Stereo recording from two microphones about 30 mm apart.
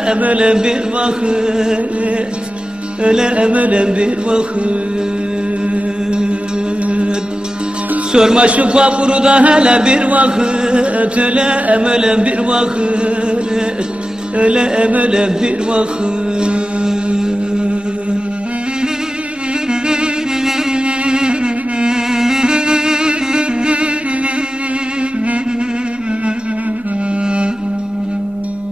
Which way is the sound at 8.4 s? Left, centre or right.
Right.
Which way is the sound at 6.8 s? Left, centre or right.
Right.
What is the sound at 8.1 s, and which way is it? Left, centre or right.
Speech, right.